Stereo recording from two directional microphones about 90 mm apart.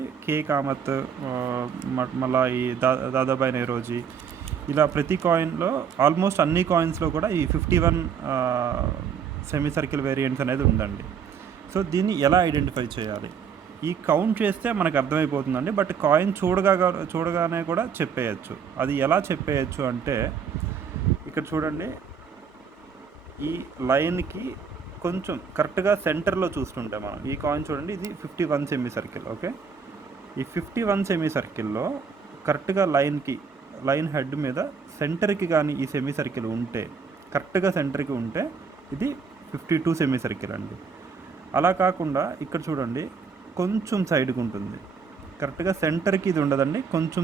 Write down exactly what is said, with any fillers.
కే కామత్, మళ్ళీ దా దాదాబాయి నెహ్రోజీ, ఇలా ప్రతి కాయిన్లో ఆల్మోస్ట్ అన్ని కాయిన్స్లో కూడా ఈ fifty one semi circle variants అనేది ఉందండి. సో దీన్ని ఎలా ఐడెంటిఫై చేయాలి? ఈ కౌంట్ చేస్తే మనకు అర్థమైపోతుందండి. బట్ కాయిన్ చూడగా చూడగానే కూడా చెప్పేయచ్చు. అది ఎలా చెప్పేయచ్చు అంటే, ఇక్కడ చూడండి, ఈ లైన్కి కొంచెం కరెక్ట్గా సెంటర్లో చూస్తుంటే మనం ఈ కాయిన్ చూడండి, ఇది fifty one semi circle. Okay, ఈ ఫిఫ్టీ వన్ సెమీ సర్కిల్లో కరెక్ట్గా లైన్కి లైన్ హెడ్ మీద సెంటర్కి కానీ ఈ సెమీ సర్కిల్ ఉంటే, కరెక్ట్గా సెంటర్కి ఉంటే ఇది ఫిఫ్టీ టూ సెమీ సర్కిల్ అండి. అలా కాకుండా ఇక్కడ చూడండి కొంచెం సైడ్కి ఉంటుంది, కరెక్ట్గా సెంటర్కి ఇది ఉండదండి, కొంచెం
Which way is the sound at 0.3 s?
25° right (ahead or behind).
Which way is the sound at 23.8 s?
30° right (ahead or behind).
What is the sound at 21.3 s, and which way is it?
Speech, 30° right (ahead or behind).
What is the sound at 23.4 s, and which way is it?
Speech, 25° right (ahead or behind).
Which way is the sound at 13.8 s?
25° right (ahead or behind).